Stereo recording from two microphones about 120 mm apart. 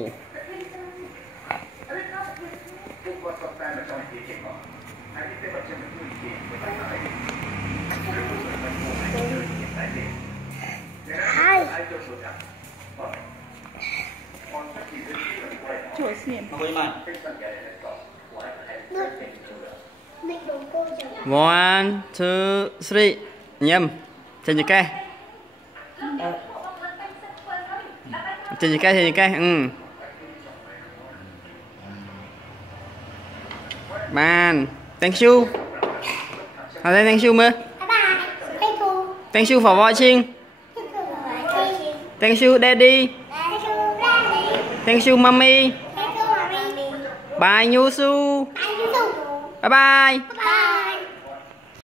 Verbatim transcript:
One, two, three. Nhâm. Trên gì cái? Trên gì cái, trên gì cái? Ừ. Man, thank you. How say thank you mơ? Thank you. Thank you for watching. Thank you daddy. Thank you mommy. Bye Nhu Su. Bye bye.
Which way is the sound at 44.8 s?
15° left (ahead or behind).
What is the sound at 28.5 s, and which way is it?
Speech, centre (ahead or behind).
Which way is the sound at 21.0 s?
5° left (ahead or behind).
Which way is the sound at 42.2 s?
20° left (ahead or behind).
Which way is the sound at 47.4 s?
15° left (ahead or behind).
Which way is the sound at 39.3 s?
Centre (ahead or behind).